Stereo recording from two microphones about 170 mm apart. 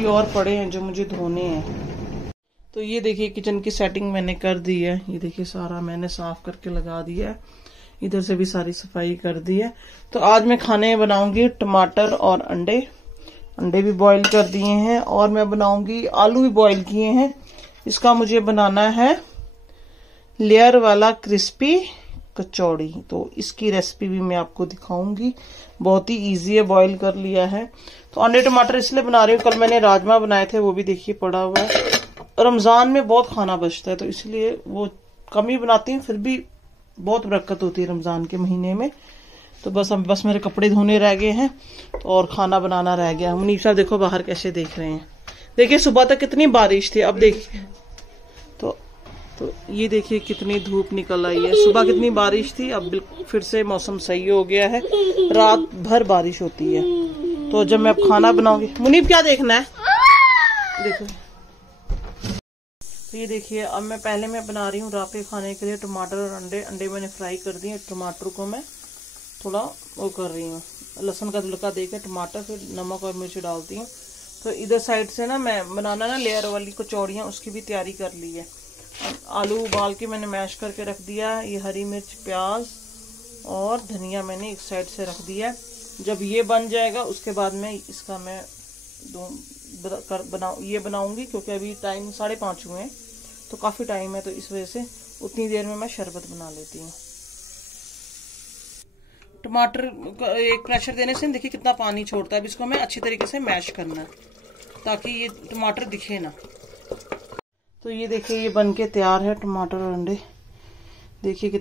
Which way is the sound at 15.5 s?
20° right (ahead or behind).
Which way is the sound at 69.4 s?
5° left (ahead or behind).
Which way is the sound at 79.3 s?
5° left (ahead or behind).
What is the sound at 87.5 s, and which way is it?
Speech, centre (ahead or behind).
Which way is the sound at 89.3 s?
Centre (ahead or behind).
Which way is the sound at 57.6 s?
5° left (ahead or behind).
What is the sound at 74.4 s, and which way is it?
Speech, 20° left (ahead or behind).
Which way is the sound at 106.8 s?
Centre (ahead or behind).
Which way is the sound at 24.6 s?
20° right (ahead or behind).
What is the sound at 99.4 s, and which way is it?
Speech, 65° left (ahead or behind).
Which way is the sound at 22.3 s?
Centre (ahead or behind).